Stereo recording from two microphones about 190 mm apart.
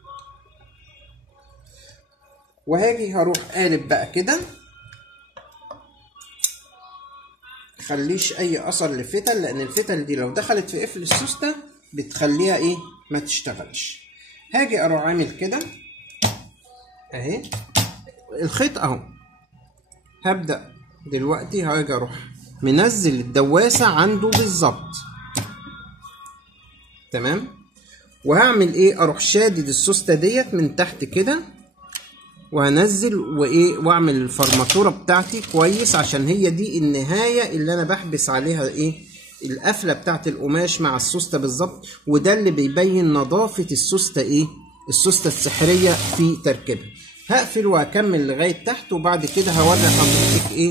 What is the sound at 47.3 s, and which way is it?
Speech, 25° right (ahead or behind).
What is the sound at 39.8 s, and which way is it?
Speech, 30° right (ahead or behind).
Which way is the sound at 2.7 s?
25° right (ahead or behind).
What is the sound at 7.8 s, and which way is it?
Speech, 20° right (ahead or behind).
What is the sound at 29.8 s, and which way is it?
Speech, 25° right (ahead or behind).